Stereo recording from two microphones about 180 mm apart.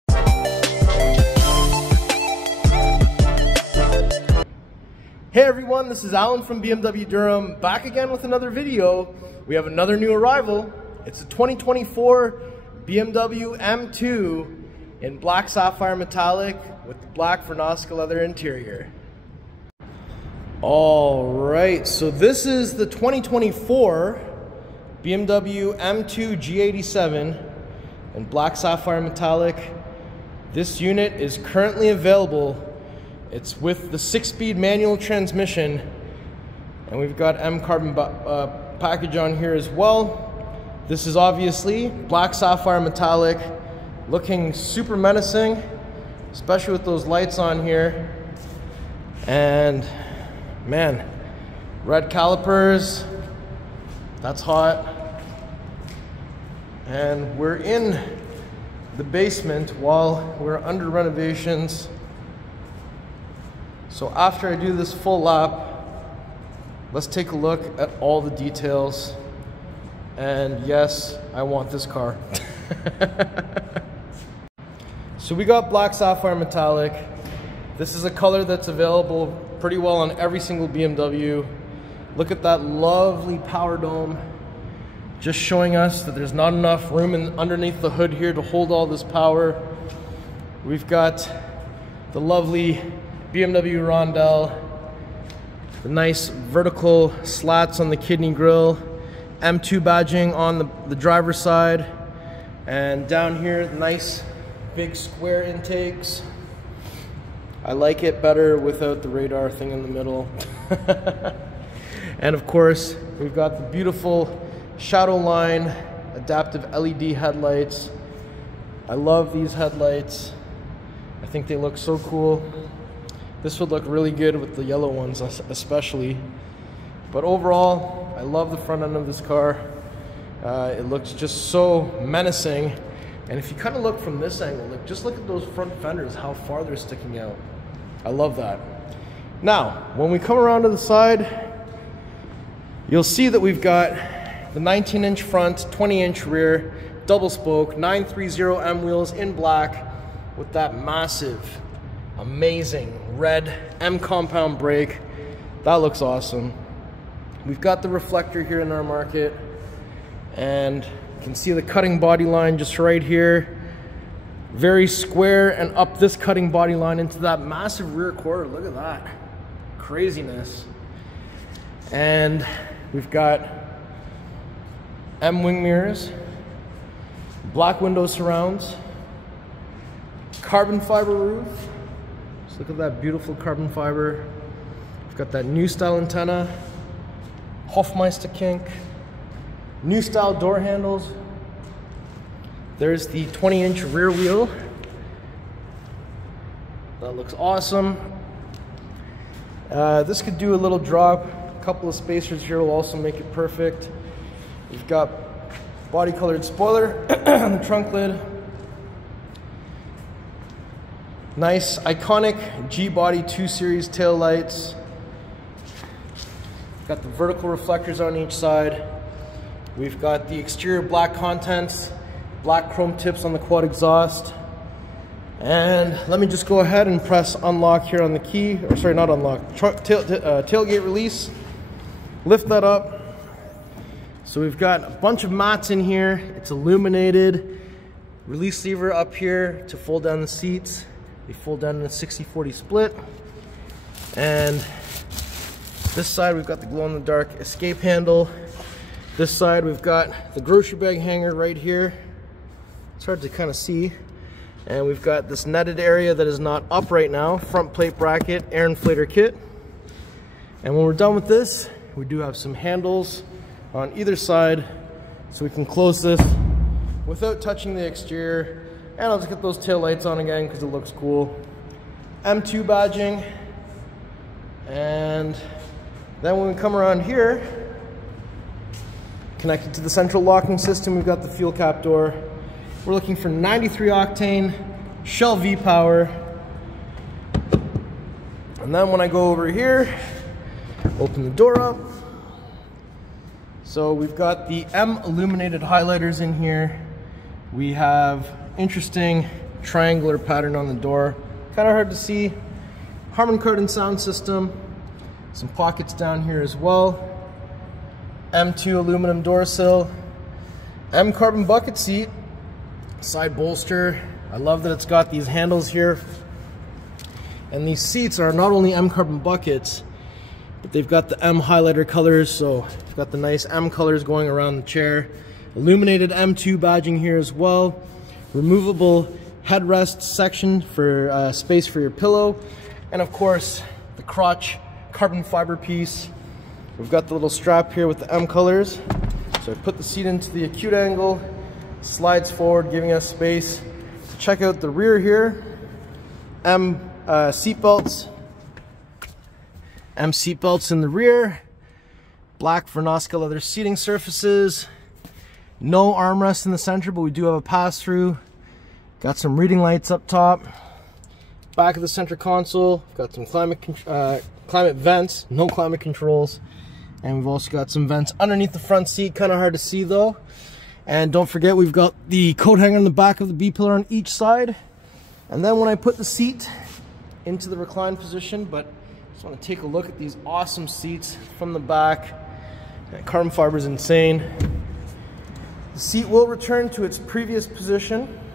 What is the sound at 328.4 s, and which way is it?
A man's voice, 35° left (ahead or behind).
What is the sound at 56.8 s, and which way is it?
A man's voice, centre (ahead or behind).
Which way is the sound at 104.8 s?
30° right (ahead or behind).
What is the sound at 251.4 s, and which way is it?
Speech, 25° left (ahead or behind).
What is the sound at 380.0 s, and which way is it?
Speech, 20° right (ahead or behind).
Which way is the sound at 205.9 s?
15° right (ahead or behind).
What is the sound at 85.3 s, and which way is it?
A man's voice, 5° left (ahead or behind).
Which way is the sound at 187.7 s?
Centre (ahead or behind).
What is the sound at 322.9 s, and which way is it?
A man's voice, 20° left (ahead or behind).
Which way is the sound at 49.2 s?
5° left (ahead or behind).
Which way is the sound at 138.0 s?
5° right (ahead or behind).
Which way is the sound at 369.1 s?
15° right (ahead or behind).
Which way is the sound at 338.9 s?
15° left (ahead or behind).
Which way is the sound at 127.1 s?
5° right (ahead or behind).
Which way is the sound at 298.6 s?
5° left (ahead or behind).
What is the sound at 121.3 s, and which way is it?
A man's voice, 5° left (ahead or behind).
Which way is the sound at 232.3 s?
10° left (ahead or behind).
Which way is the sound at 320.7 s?
35° left (ahead or behind).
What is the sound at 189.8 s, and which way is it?
A man's voice, 20° right (ahead or behind).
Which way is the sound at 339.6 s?
5° left (ahead or behind).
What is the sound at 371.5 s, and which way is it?
Speech, 40° left (ahead or behind).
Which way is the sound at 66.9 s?
Centre (ahead or behind).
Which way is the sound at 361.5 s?
30° right (ahead or behind).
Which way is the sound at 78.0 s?
10° right (ahead or behind).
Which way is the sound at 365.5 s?
20° right (ahead or behind).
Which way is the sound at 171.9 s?
20° left (ahead or behind).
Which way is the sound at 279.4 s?
20° left (ahead or behind).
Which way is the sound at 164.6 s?
5° left (ahead or behind).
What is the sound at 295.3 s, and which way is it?
Speech, 10° right (ahead or behind).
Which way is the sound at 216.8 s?
10° right (ahead or behind).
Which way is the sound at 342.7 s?
10° left (ahead or behind).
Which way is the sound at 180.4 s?
15° right (ahead or behind).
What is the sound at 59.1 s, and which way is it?
A man's voice, 5° left (ahead or behind).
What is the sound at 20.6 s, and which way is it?
Speech, centre (ahead or behind).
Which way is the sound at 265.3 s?
20° left (ahead or behind).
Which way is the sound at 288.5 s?
10° left (ahead or behind).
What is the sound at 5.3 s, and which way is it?
A man's voice, 10° left (ahead or behind).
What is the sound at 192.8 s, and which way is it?
Speech, centre (ahead or behind).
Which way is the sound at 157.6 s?
Centre (ahead or behind).